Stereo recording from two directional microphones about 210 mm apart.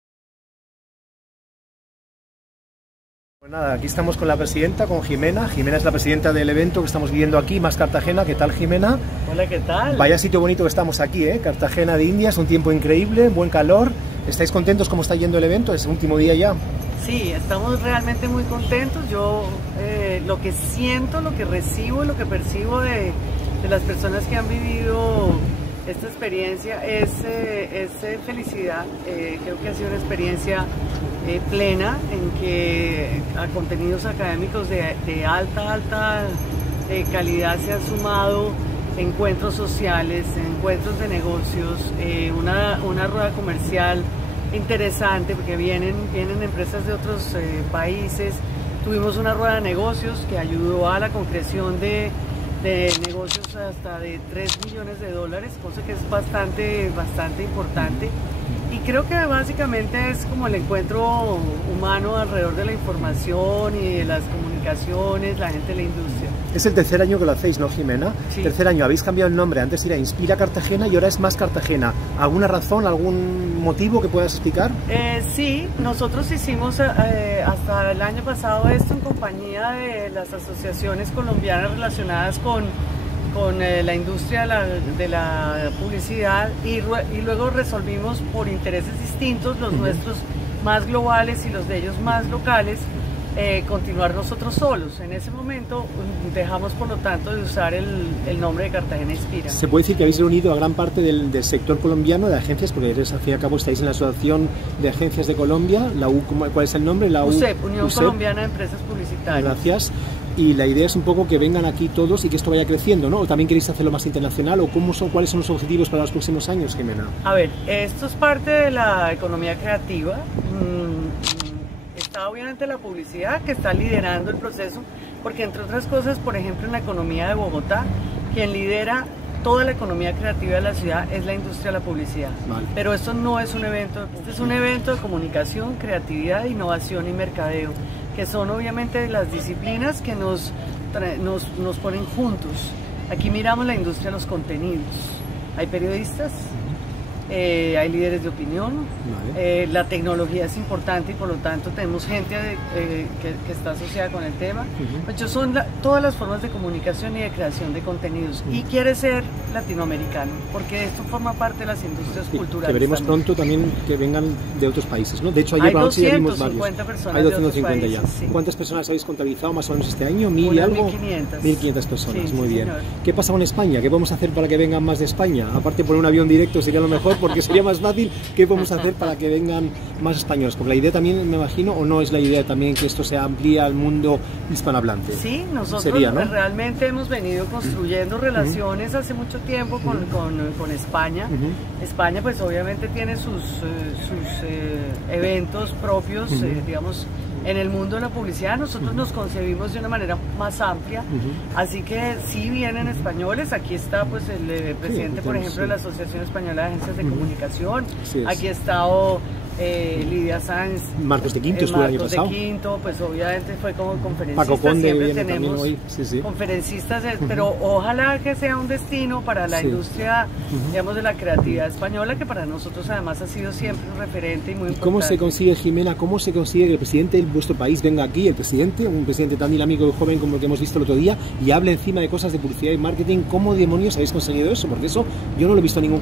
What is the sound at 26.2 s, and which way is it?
Speech, 5° right (ahead or behind).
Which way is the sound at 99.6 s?
25° right (ahead or behind).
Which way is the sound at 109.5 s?
25° right (ahead or behind).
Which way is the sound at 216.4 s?
5° right (ahead or behind).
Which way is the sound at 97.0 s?
5° right (ahead or behind).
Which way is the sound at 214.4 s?
25° right (ahead or behind).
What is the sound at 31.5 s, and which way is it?
Speech, 5° right (ahead or behind).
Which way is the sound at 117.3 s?
5° right (ahead or behind).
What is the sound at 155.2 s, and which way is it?
Speech, centre (ahead or behind).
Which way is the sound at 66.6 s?
15° right (ahead or behind).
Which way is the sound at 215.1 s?
5° right (ahead or behind).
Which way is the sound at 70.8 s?
15° right (ahead or behind).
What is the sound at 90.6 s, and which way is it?
Speech, 5° right (ahead or behind).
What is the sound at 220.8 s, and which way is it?
Speech, 5° right (ahead or behind).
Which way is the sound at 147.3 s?
Centre (ahead or behind).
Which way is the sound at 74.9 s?
5° right (ahead or behind).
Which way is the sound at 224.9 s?
25° right (ahead or behind).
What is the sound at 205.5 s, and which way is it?
Speech, 5° right (ahead or behind).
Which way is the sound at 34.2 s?
5° right (ahead or behind).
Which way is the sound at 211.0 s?
25° right (ahead or behind).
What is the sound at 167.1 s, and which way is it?
Speech, 30° right (ahead or behind).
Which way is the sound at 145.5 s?
5° right (ahead or behind).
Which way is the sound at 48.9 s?
10° right (ahead or behind).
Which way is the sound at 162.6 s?
30° right (ahead or behind).